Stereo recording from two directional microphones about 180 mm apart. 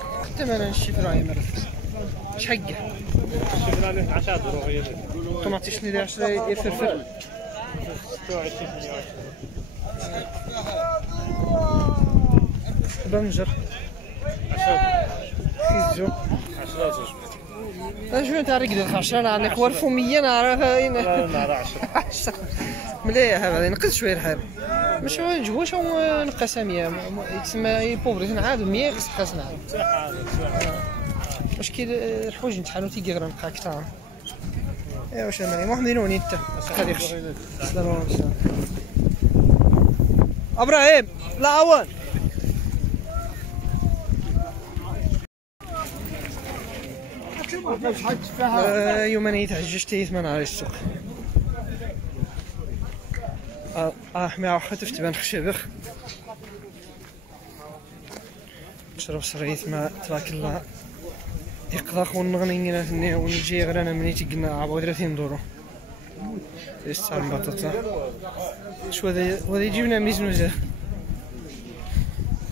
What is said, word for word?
Hemen şifre yemirız. Çegge. Şifrenin aşağı doğru yedir. Otomatik derste efir. Bence. Aşağı. Fizyo. Aşağı zor. Ben شو تعرف كده خشنا عنك ورفوميين عارفها هنا لا لا عشرة مليح هذا ينقص شويه الحال مش نجوش نقص مية يتسمى بوبريت نعاد مية يقص خاصنا مشكل الحوج نتحالو تيجي غير نبقى كثار ايوا واش ماني محمدين انت خليك السلام عليكم ابراهيم لا عوان يوماني تعججتي ثمان على السوق اه ما خطفت تبان خشبخ نشرب صريت ما تبارك الله يقضى خون نغنينا ثني ونجي غير انا منيتي قلنا عبو ثلاثين دورو يستعمل بطاطا شو هذا هذا يجيبنا ميزنوزه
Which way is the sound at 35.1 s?
20° left (ahead or behind).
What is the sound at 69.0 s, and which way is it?
Speech, centre (ahead or behind).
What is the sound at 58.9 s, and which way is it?
Speech, centre (ahead or behind).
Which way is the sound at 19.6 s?
5° right (ahead or behind).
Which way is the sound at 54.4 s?
5° left (ahead or behind).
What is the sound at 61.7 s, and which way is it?
Speech, 10° left (ahead or behind).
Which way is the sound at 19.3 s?
30° right (ahead or behind).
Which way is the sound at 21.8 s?
10° left (ahead or behind).